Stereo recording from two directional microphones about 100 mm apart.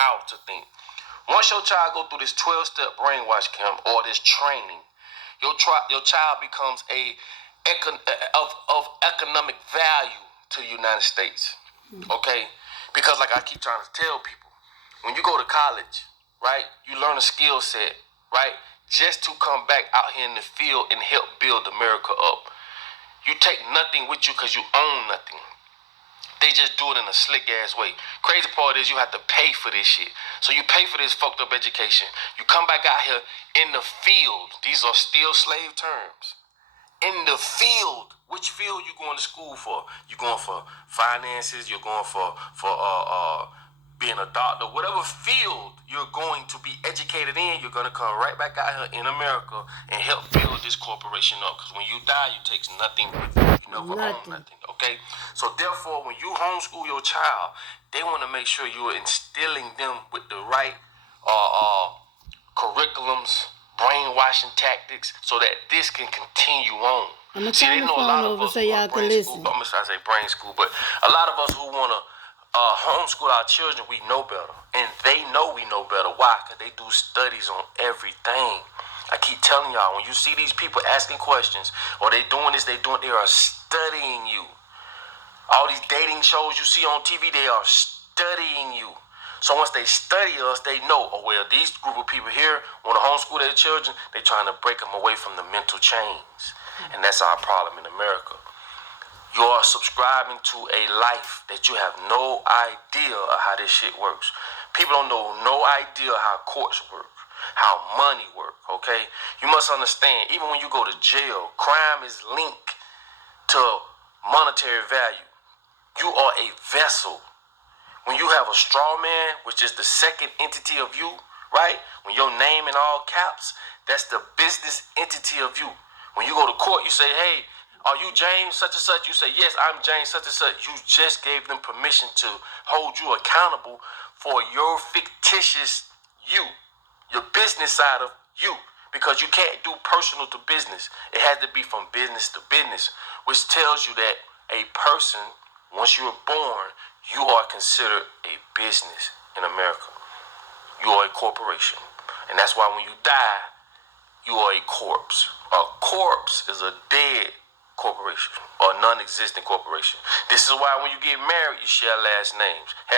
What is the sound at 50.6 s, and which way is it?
Speech, centre (ahead or behind).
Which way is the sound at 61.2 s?
50° right (ahead or behind).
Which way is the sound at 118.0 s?
25° right (ahead or behind).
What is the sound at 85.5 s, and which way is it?
Speech, 25° right (ahead or behind).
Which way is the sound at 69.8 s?
10° right (ahead or behind).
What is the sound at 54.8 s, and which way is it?
Speech, 55° right (ahead or behind).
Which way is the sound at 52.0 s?
40° right (ahead or behind).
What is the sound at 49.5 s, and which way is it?
Speech, 20° right (ahead or behind).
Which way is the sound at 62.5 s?
35° right (ahead or behind).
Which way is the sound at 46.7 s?
5° right (ahead or behind).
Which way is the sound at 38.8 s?
55° left (ahead or behind).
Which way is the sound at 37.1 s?
50° right (ahead or behind).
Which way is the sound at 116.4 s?
25° right (ahead or behind).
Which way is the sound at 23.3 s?
35° right (ahead or behind).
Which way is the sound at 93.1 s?
25° right (ahead or behind).